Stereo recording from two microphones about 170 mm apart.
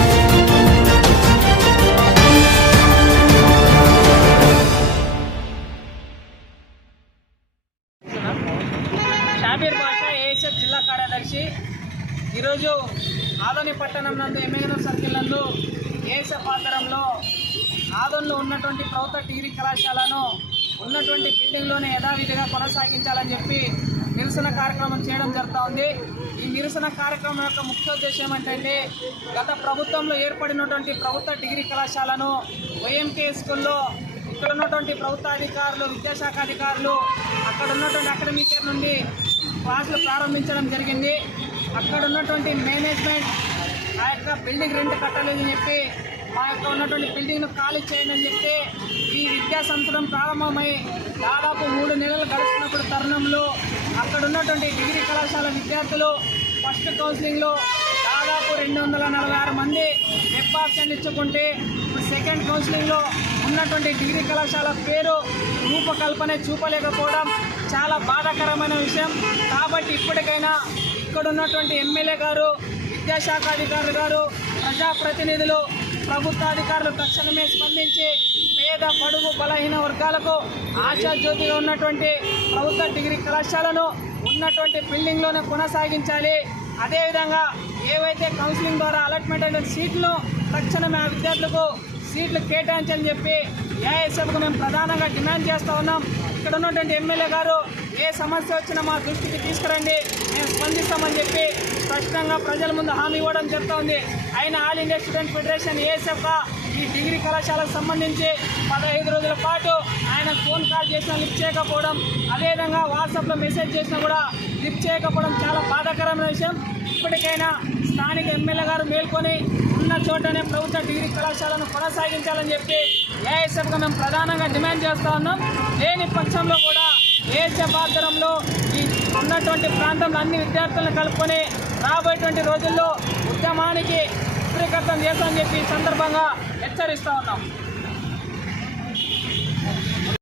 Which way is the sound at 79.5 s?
20° left (ahead or behind).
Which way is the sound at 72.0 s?
15° left (ahead or behind).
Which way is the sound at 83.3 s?
20° left (ahead or behind).